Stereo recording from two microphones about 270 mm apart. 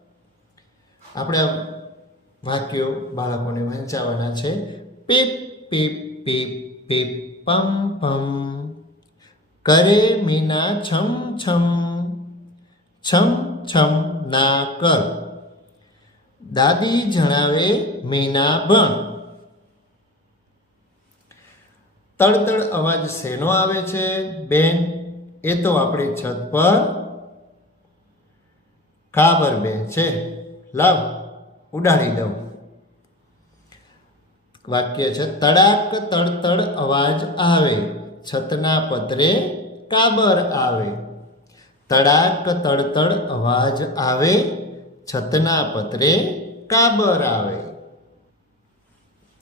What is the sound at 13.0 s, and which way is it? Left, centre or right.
A man's voice, centre.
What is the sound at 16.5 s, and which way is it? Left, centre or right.
Speech, centre.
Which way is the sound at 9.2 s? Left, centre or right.
Centre.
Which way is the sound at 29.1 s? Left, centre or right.
Centre.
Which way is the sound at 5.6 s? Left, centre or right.
Centre.